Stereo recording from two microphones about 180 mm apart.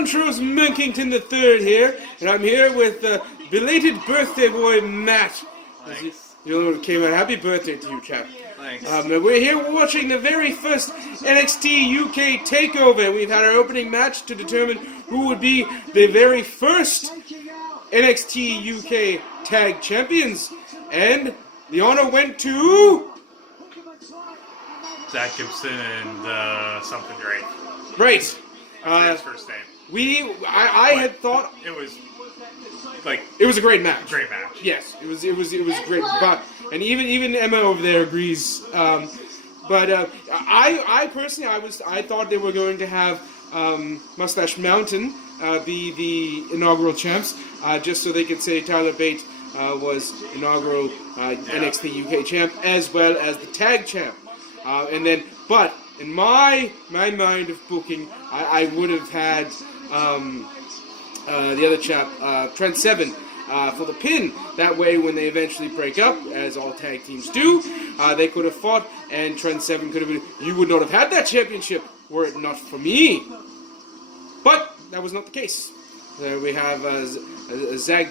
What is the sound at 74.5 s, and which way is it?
Speech, 45° left (ahead or behind).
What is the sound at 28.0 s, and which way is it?
Speech, 45° left (ahead or behind).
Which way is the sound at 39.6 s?
45° left (ahead or behind).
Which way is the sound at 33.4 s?
45° left (ahead or behind).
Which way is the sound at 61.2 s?
45° left (ahead or behind).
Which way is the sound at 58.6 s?
45° left (ahead or behind).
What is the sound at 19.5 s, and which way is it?
Speech, 45° left (ahead or behind).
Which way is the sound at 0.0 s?
45° left (ahead or behind).